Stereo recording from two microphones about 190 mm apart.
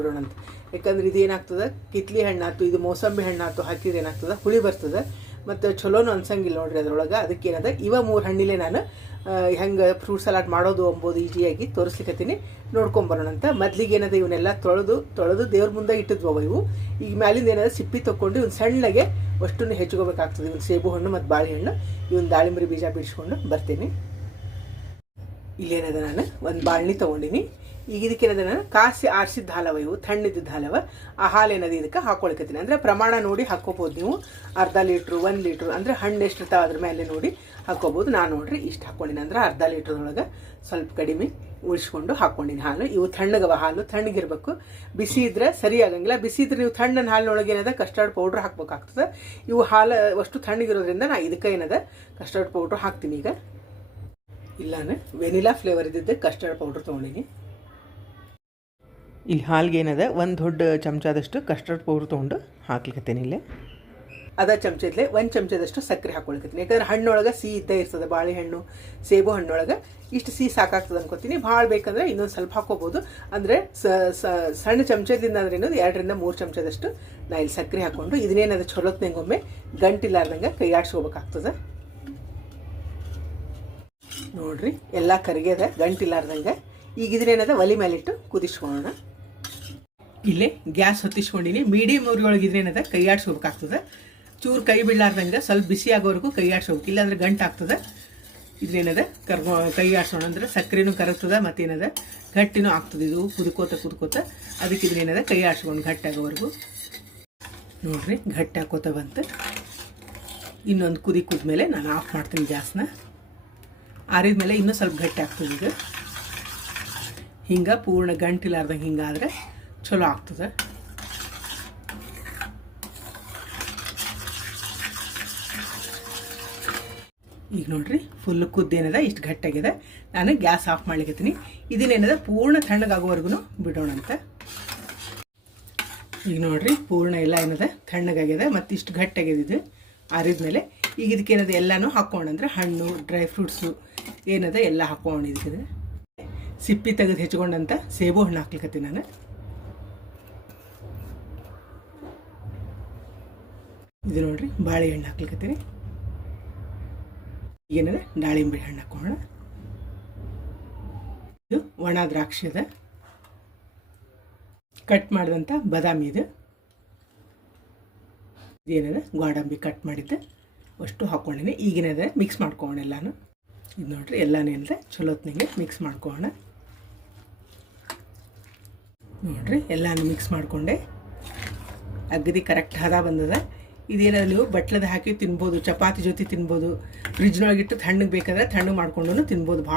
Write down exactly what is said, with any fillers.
ಅಂತ. ಯಾಕಂದ್ರೆ ಇದೇನಾಗ್ತದೆ ಕಿತ್ಲಿ ಹಣ್ಣಾಯ್ತು, ಇದು ಮೋಸಂಬಿ ಹಣ್ಣಾಯ್ತು ಹಾಕಿದ್ರೆ ಏನಾಗ್ತದೆ ಹುಳಿ ಬರ್ತದೆ ಮತ್ತು ಚಲೋನು ಅನ್ಸಂಗಿಲ್ಲ ನೋಡ್ರಿ ಅದ್ರೊಳಗೆ. ಅದಕ್ಕೆ ಏನದ ಇವ ಮೂರು ಹಣ್ಣಿಲೆ ನಾನು ಹೆಂಗೆ ಫ್ರೂಟ್ ಸಲಾಡ್ ಮಾಡೋದು ಅಂಬೋದು ಈಜಿಯಾಗಿ ತೋರಿಸ್ಲಿಕ್ಕತ್ತೀನಿ, ನೋಡ್ಕೊಂಬರೋಣಂತ. ಮೊದ್ಲಿಗೆ ಏನದ ಇವನ್ನೆಲ್ಲ ತೊಳೆದು ತೊಳೆದು ದೇವ್ರ ಮುಂದೆ ಇಟ್ಟಿದ್ವವ ಇವು. ಈಗ ಮ್ಯಾಲಿಂದ ಏನದ ಸಿಪ್ಪಿ ತೊಗೊಂಡು ಇವ್ನು ಸಣ್ಣಗೆ ಅಷ್ಟನ್ನು ಹೆಚ್ಚಿಕೋಬೇಕಾಗ್ತದೆ. ಇವನು ಸೇಬು ಹಣ್ಣು ಮತ್ತು ಬಾಳೆಹಣ್ಣು ಇವನು ದಾಳಿಂಬರಿ ಬೀಜ ಬಿಡಿಸ್ಕೊಂಡು ಬರ್ತೀನಿ. ಇಲ್ಲೇನದ ನಾನು ಒಂದು ಬಾಳ್ನಿ ತೊಗೊಂಡಿನಿ. ಈಗ ಇದಕ್ಕೇನದ ನಾನು ಕಾಸಿ ಆರಿಸಿದ ಹಾಲವ ಇವು, ತಣ್ಣಿದ್ದ ಹಾಲವ. ಆ ಹಾಲು ಏನದ ಇದಕ್ಕೆ ಹಾಕೊಳ್ಕತ್ತೀನಿ. ಅಂದರೆ ಪ್ರಮಾಣ ನೋಡಿ ಹಾಕ್ಕೋಬೋದು ನೀವು, ಅರ್ಧ ಲೀಟ್ರು ಒಂದು ಲೀಟ್ರು ಅಂದರೆ ಹಣ್ಣು ಎಷ್ಟು ಇರ್ತಾವೆ ಅದ್ರ ಮೇಲೆ ನೋಡಿ ಹಾಕ್ಕೋಬೋದು. ನಾನು ನೋಡ್ರಿ ಇಷ್ಟು ಹಾಕ್ಕೊಂಡಿನಿ, ಅಂದ್ರೆ ಅರ್ಧ ಲೀಟ್ರದೊಳಗೆ ಸ್ವಲ್ಪ ಕಡಿಮೆ ಉಳಿಸ್ಕೊಂಡು ಹಾಕ್ಕೊಂಡಿನಿ ಹಾಲು. ಇವು ತಣ್ಣಗವ ಹಾಲು, ತಣ್ಣಗಿರ್ಬೇಕು. ಬಿಸಿ ಇದ್ರೆ ಸರಿ ಆಗಂಗಿಲ್ಲ. ಬಿಸಿ ಇದ್ರೆ ನೀವು ತಣ್ಣನ ಹಾಲಿನೊಳಗೆ ಏನದ ಕಸ್ಟರ್ಡ್ ಪೌಡ್ರ್ ಹಾಕ್ಬೇಕಾಗ್ತದೆ. ಇವು ಹಾಲು ಅಷ್ಟು ತಣ್ಣಗಿರೋದ್ರಿಂದ ನಾ ಇದಕ್ಕೆ ಏನದ ಕಸ್ಟರ್ಡ್ ಪೌಡ್ರ್ ಹಾಕ್ತೀನಿ. ಈಗ ಇಲ್ಲಾನು ವೆನಿಲಾ ಫ್ಲೇವರ್ ಇದ್ದಿದ್ದೆ ಕಸ್ಟರ್ಡ್ ಪೌಡ್ರ್ ತೊಗೊಂಡಿನಿ. ಇಲ್ಲಿ ಹಾಲ್ಗೆ ಏನದ ಒಂದು ದೊಡ್ಡ ಚಮಚದಷ್ಟು ಕಸ್ಟರ್ಡ್ ಪೌಡ್ರ್ ತೊಗೊಂಡು ಹಾಕ್ಲಿಕ್ಕತ್ತೇನೆ. ಇಲ್ಲೇ ಅದ ಚಮಚದಲ್ಲೇ ಒಂದು ಚಮಚದಷ್ಟು ಸಕ್ಕರೆ ಹಾಕೊಳ್ಕತ್ತೀನಿ. ಯಾಕಂದ್ರೆ ಹಣ್ಣೊಳಗೆ ಸಿಹಿ ಇದ್ದೇ ಇರ್ತದೆ. ಬಾಳೆಹಣ್ಣು ಸೇಬು ಹಣ್ಣೊಳಗೆ ಇಷ್ಟು ಸಿಹಿ ಸಾಕಾಗ್ತದೆ ಅನ್ಕೋತೀನಿ. ಭಾಳ ಬೇಕಂದ್ರೆ ಇನ್ನೊಂದು ಸ್ವಲ್ಪ ಹಾಕೋಬೋದು. ಅಂದರೆ ಸಣ್ಣ ಚಮಚದಿಂದ ಅಂದ್ರೆ ಏನದು ಎರಡರಿಂದ ಮೂರು ಚಮಚದಷ್ಟು ನಾ ಇಲ್ಲಿ ಸಕ್ಕರೆ ಹಾಕ್ಕೊಂಡು ಇದನ್ನೇನದು ಚಲೋತ್ನಂಗೊಮ್ಮೆ ಗಂಟಿಲ್ಲಾರ್ದಂಗೆ ಕೈ ಆಡಿಸ್ಕೋಬೇಕಾಗ್ತದೆ. ನೋಡ್ರಿ ಎಲ್ಲ ಕರಿಗೆದ ಗಂಟಿಲ್ಲಾರ್ದಂಗೆ. ಈಗ ಇದನ್ನೇನದ ಒಲೆ ಮೇಲಿಟ್ಟು ಕುದಿಸ್ಕೊಳ್ಳೋಣ. ಇಲ್ಲೇ ಗ್ಯಾಸ್ ಹೊತ್ತಿಸ್ಕೊಂಡಿನಿ. ಮೀಡಿಯಮ್ ಉರಿಯೊಳಗೆ ಇದ್ರೇನದ ಕೈ ಆಡಿಸ್ಕೋಬೇಕಾಗ್ತದೆ. ಚೂರು ಕೈ ಬಿಡ್ಲಾರ್ದಂಗೆ ಸ್ವಲ್ಪ ಬಿಸಿ ಆಗೋವರೆಗೂ ಕೈ ಆಡಿಸ್ಕೋಬೇಕು, ಇಲ್ಲಾಂದ್ರೆ ಗಂಟು ಆಗ್ತದೆ. ಇದ್ರೇನದ ಕರ್ಗೋ ಕೈ ಆಡಿಸೋಣ ಅಂದ್ರೆ ಸಕ್ಕರೆನೂ ಕರಗ್ತದೆ ಮತ್ತೇನದ ಗಟ್ಟಿನೂ ಆಗ್ತದೆ. ಇದು ಕುದ್ಕೋತ ಕುದ್ಕೋತ ಅದಕ್ಕೆ ಇದ್ರೇನದ ಕೈ ಆಡಿಸ್ಕೊಂಡು ಗಟ್ಟಿ ಆಗೋವರೆಗೂ. ನೋಡ್ರಿ ಗಟ್ಟಿ ಹಾಕೋತ ಬಂತು. ಇನ್ನೊಂದು ಕುದಿ ಕುದ್ಮೇಲೆ ನಾನು ಆಫ್ ಮಾಡ್ತೀನಿ ಗ್ಯಾಸ್ನ. ಆರಿದ ಮೇಲೆ ಇನ್ನೂ ಸ್ವಲ್ಪ ಗಟ್ಟಿ ಆಗ್ತದೆ. ಇದು ಹಿಂಗೆ ಪೂರ್ಣ ಗಂಟಿಲಾರ್ದಂಗೆ ಹಿಂಗಾದ್ರೆ ಚಲೋ ಆಗ್ತದೆ. ಈಗ ನೋಡ್ರಿ ಫುಲ್ ಕುದ್ದೇನದ ಇಷ್ಟು ಗಟ್ಟಾಗಿದೆ. ನಾನು ಗ್ಯಾಸ್ ಆಫ್ ಮಾಡ್ಲಿಕ್ಕತ್ತೀನಿ. ಇದನ್ನೇನದ ಪೂರ್ಣ ತಣ್ಣಗಾಗೋವರೆಗೂ ಬಿಡೋಣಂತ. ಈಗ ನೋಡ್ರಿ ಪೂರ್ಣ ಎಲ್ಲ ಏನದ ತಣ್ಣಗಾಗಿದೆ ಮತ್ತು ಇಷ್ಟು ಗಟ್ಟಾಗಿದೆ. ಇದು ಆರಿದ್ಮೇಲೆ ಈಗ ಇದಕ್ಕೇನದ ಎಲ್ಲನೂ ಹಾಕ್ಕೊಂಡ್ರೆ ಹಣ್ಣು ಡ್ರೈ ಫ್ರೂಟ್ಸು ಏನದ ಎಲ್ಲ ಹಾಕ್ಕೊಂಡಿದ್ದೆ. ಸಿಪ್ಪಿ ತೆಗೆದು ಹೆಚ್ಕೊಂಡಂತ ಸೇಬು ಹಣ್ಣು ಹಾಕ್ಲಿಕ್ಕತ್ತೀನಿ ನಾನು. ಇದು ನೋಡ್ರಿ ಬಾಳೆಹಣ್ಣು ಹಾಕ್ಲಿಕ್ಕತ್ತೀನಿ. ಏನದ ದಾಳಿಂಬೆ ಹಣ್ಣು ಹಾಕೋಣ. ಇದು ಒಣ ದ್ರಾಕ್ಷಿ ಅದ, ಕಟ್ ಮಾಡಿದಂಥ ಬಾದಾಮಿ ಇದು. ಇದೇನದ ಗೋಡಂಬಿ ಕಟ್ ಮಾಡಿದ್ದು ಅಷ್ಟು ಹಾಕ್ಕೊಂಡಿನಿ. ಈಗಿನದ ಮಿಕ್ಸ್ ಮಾಡ್ಕೊಳ್ಳೋಣ ಎಲ್ಲಾನು. ಇದು ನೋಡ್ರಿ ಎಲ್ಲಾನು ಏನದ ಚಲೋತ್ನಿಗೆ ಮಿಕ್ಸ್ ಮಾಡ್ಕೊಳ್ಳೋಣ. ನೋಡ್ರಿ ಎಲ್ಲಾನು ಮಿಕ್ಸ್ ಮಾಡಿಕೊಂಡೆ. ಅಗದಿ ಕರೆಕ್ಟ್ ಹದ ಬಂದದ. ಇದೇನಾದ್ರು ನೀವು ಬಟ್ಲದ ಹಾಕಿ ತಿನ್ಬೋದು, ಚಪಾತಿ ಜೊತೆ ತಿನ್ಬೋದು, ಫ್ರಿಜ್ನೊಳಗಿಟ್ಟು ತಣ್ಣಗೆ ಬೇಕಾದ್ರೆ ತಣ್ಣಗೆ ಮಾಡ್ಕೊಂಡು ತಿನ್ಬೋದು. ಭಾಳ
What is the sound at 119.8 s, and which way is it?
Speech, 45° right (ahead or behind).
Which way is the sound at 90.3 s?
40° right (ahead or behind).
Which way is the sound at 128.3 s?
40° right (ahead or behind).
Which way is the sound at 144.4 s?
45° right (ahead or behind).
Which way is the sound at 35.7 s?
10° right (ahead or behind).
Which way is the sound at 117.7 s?
40° right (ahead or behind).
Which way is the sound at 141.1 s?
40° right (ahead or behind).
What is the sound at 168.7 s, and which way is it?
Speech, 40° right (ahead or behind).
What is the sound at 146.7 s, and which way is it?
Speech, 40° right (ahead or behind).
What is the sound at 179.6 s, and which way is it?
Speech, 45° right (ahead or behind).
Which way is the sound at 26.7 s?
15° right (ahead or behind).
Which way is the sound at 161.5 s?
40° right (ahead or behind).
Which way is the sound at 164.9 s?
40° right (ahead or behind).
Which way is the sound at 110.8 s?
40° right (ahead or behind).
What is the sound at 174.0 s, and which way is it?
Speech, 45° right (ahead or behind).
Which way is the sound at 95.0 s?
40° right (ahead or behind).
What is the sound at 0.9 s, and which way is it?
Speech, 15° right (ahead or behind).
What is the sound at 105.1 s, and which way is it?
Speech, 40° right (ahead or behind).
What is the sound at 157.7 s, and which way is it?
Speech, 45° right (ahead or behind).